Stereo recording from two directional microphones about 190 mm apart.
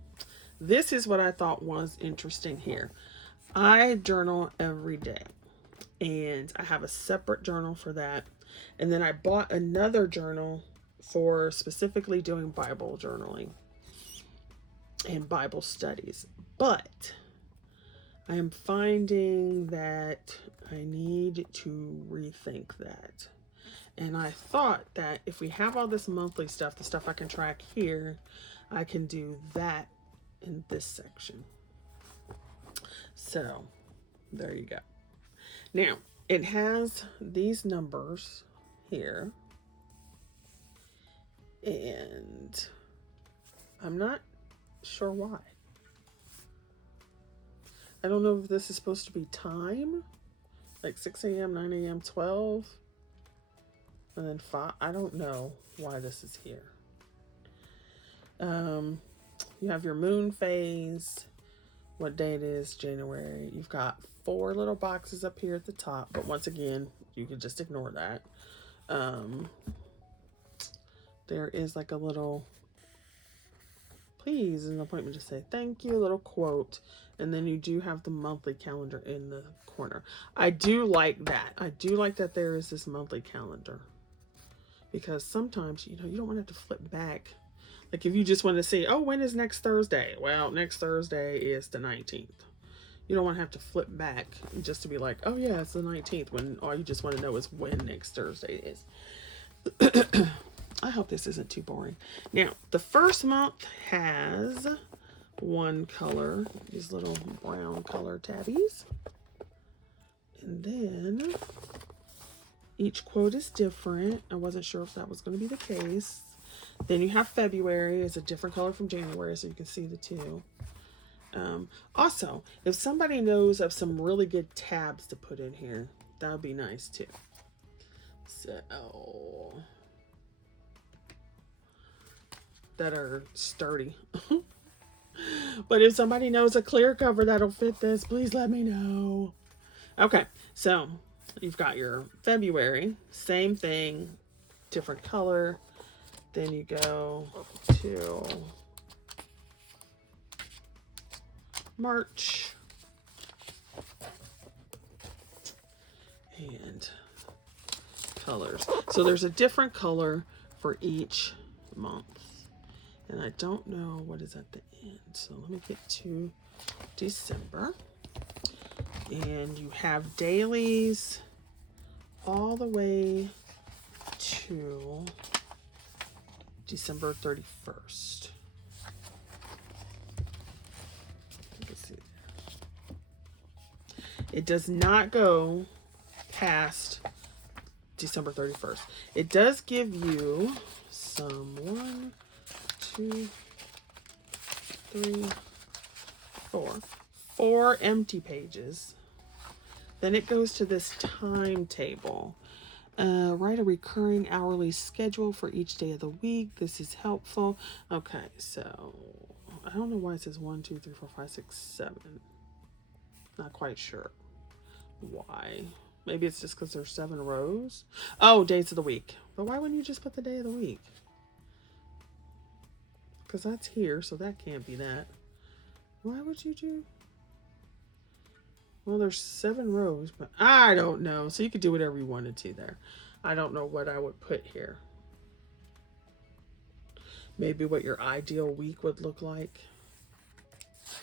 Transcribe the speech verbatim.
This is what I thought was interesting here. I journal every day, and I have a separate journal for that. And then I bought another journal for specifically doing Bible journaling and Bible studies. But I am finding that I need to rethink that. And I thought that if we have all this monthly stuff, the stuff I can track here, I can do that in this section. So there you go. Now it has these numbers here, and I'm not sure why. I don't know if this is supposed to be time, like six A M, nine A M, twelve, and then five. I don't know why this is here. Um, you have your moon phase, what day it is, January. You've got four little boxes up here at the top, but once again, you can just ignore that. Um, there is like a little, please, an appointment to say thank you, little quote, and then you do have the monthly calendar in the corner. I do like that. I do like that there is this monthly calendar, because sometimes, you know, you don't want to have to flip back. Like if you just want to say, oh, when is next Thursday? Well, next Thursday is the nineteenth. You don't want to have to flip back just to be like, oh yeah, it's the nineteenth, when all you just want to know is when next Thursday is. I hope this isn't too boring. Now, the first month has one color, these little brown color tabbies. And then each quote is different. I wasn't sure if that was going to be the case. Then you have February. It's a different color from January, so you can see the two. Um, also, if somebody knows of some really good tabs to put in here, that would be nice too. So, that are sturdy. But if somebody knows a clear cover that'll fit this, please let me know. Okay, so you've got your February, same thing, different color. Then you go to March, and colors. So there's a different color for each month, and I don't know what is at the end. So let me get to December, and you have dailies all the way to December thirty-first. Let's see. It does not go past December thirty-first. It does give you some one, two, three, four, four empty pages. Then it goes to this timetable. Uh, write a recurring hourly schedule for each day of the week. This is helpful. Okay, so I don't know why it says one, two, three, four, five, six, seven. Not quite sure why. Maybe it's just because there's seven rows. Oh, days of the week. But why wouldn't you just put the day of the week? Because that's here, so that can't be that. Why would you do? Well, there's seven rows, but I don't know. So you could do whatever you wanted to there. I don't know what I would put here. Maybe what your ideal week would look like.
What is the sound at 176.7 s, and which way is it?
Speech, 35° right (ahead or behind).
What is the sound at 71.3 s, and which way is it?
Speech, 25° right (ahead or behind).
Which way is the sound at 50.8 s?
30° right (ahead or behind).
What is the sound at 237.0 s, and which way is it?
Speech, 30° right (ahead or behind).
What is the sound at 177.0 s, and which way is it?
Speech, 45° right (ahead or behind).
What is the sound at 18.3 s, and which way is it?
Speech, 35° right (ahead or behind).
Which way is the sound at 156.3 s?
35° right (ahead or behind).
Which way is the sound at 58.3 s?
25° right (ahead or behind).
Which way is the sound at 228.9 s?
30° right (ahead or behind).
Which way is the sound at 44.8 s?
30° right (ahead or behind).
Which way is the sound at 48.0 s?
25° right (ahead or behind).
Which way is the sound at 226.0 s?
30° right (ahead or behind).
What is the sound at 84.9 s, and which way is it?
Speech, 30° right (ahead or behind).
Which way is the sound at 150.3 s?
25° right (ahead or behind).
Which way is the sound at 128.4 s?
25° right (ahead or behind).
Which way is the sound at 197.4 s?
35° right (ahead or behind).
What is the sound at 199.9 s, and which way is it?
Speech, 35° right (ahead or behind).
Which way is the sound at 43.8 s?
25° right (ahead or behind).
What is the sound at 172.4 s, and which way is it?
Speech, 35° right (ahead or behind).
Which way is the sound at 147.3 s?
30° right (ahead or behind).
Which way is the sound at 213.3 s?
30° right (ahead or behind).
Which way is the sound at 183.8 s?
35° right (ahead or behind).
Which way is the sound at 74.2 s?
30° right (ahead or behind).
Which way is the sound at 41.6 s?
30° right (ahead or behind).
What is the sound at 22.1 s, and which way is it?
Speech, 35° right (ahead or behind).